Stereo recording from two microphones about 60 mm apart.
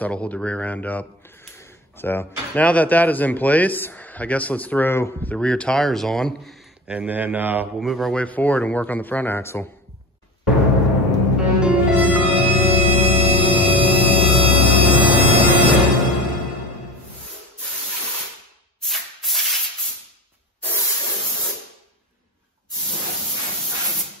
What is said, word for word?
That'll hold the rear end up. So now that that is in place, I guess let's throw the rear tires on, and then uh, we'll move our way forward and work on the front axle.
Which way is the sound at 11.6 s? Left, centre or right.
Centre.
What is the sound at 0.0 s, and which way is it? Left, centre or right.
A man's voice, left.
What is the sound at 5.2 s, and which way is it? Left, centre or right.
A man's voice, left.